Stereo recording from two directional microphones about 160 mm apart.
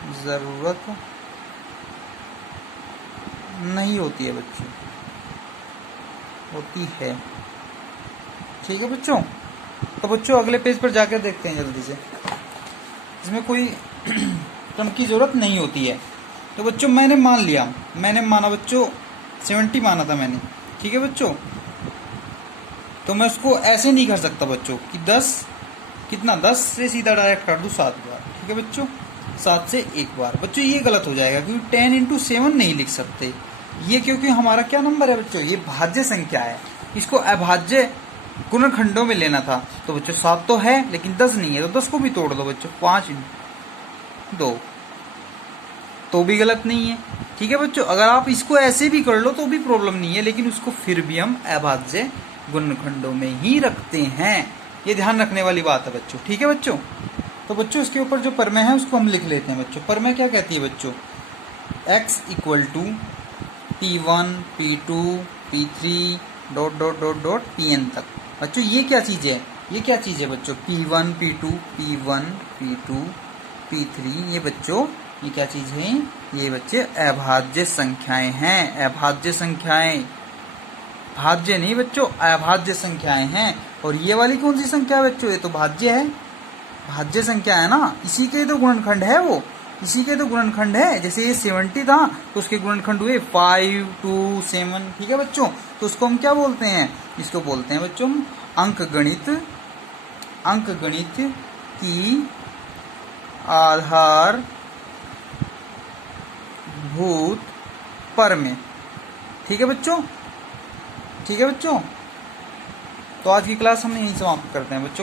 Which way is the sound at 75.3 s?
30° left (ahead or behind).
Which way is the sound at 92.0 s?
10° left (ahead or behind).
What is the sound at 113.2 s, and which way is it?
Speech, 25° left (ahead or behind).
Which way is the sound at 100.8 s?
30° left (ahead or behind).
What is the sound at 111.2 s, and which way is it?
Speech, 20° left (ahead or behind).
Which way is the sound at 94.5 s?
30° left (ahead or behind).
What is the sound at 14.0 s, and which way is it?
A man's voice, 25° left (ahead or behind).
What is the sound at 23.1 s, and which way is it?
A man's voice, 55° left (ahead or behind).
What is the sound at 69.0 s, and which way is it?
Speech, 25° left (ahead or behind).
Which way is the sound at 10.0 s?
15° left (ahead or behind).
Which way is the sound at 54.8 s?
Centre (ahead or behind).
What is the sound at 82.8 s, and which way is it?
Speech, 30° left (ahead or behind).